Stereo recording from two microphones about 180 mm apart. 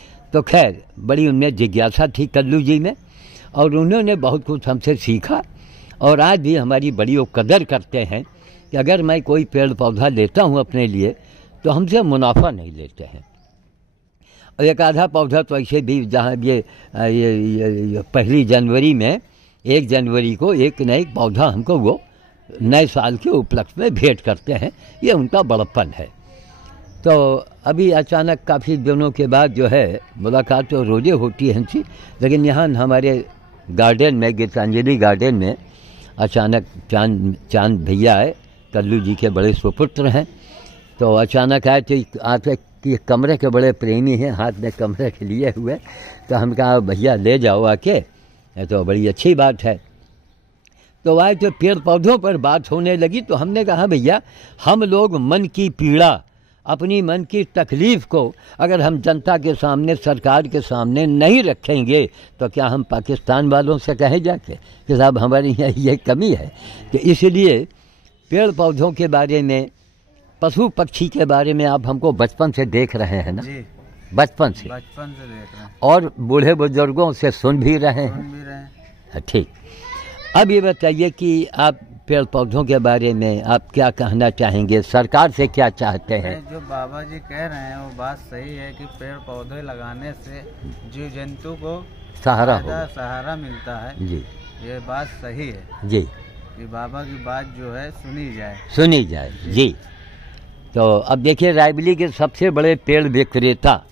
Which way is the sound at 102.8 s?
10° right (ahead or behind).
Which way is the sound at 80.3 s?
45° right (ahead or behind).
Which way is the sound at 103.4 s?
35° right (ahead or behind).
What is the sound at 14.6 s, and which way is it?
A man's voice, 45° right (ahead or behind).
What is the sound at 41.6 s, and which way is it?
A man's voice, 30° right (ahead or behind).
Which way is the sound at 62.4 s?
35° right (ahead or behind).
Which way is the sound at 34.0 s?
30° right (ahead or behind).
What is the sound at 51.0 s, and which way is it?
A man's voice, 50° right (ahead or behind).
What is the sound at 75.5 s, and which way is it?
Speech, 25° right (ahead or behind).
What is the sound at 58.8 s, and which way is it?
A man's voice, 35° right (ahead or behind).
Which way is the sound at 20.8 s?
45° right (ahead or behind).